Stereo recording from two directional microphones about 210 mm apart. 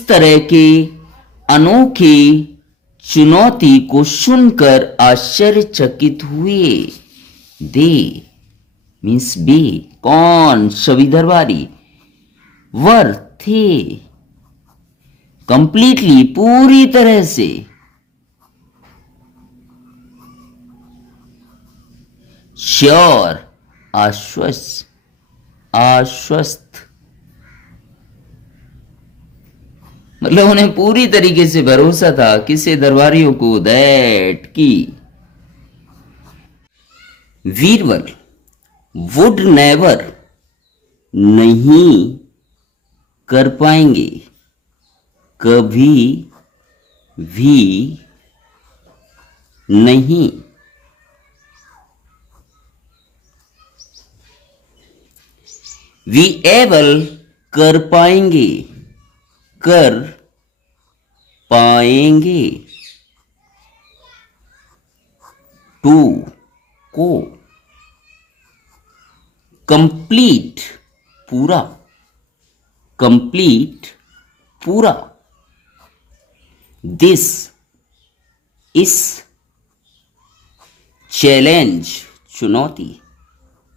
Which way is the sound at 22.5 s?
30° left (ahead or behind).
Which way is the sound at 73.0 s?
25° left (ahead or behind).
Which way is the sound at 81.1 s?
35° left (ahead or behind).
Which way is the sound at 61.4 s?
35° left (ahead or behind).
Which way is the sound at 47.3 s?
30° left (ahead or behind).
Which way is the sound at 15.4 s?
30° left (ahead or behind).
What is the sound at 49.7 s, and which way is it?
Speech, 30° left (ahead or behind).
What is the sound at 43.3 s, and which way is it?
Speech, 30° left (ahead or behind).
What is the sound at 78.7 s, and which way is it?
A man's voice, 30° left (ahead or behind).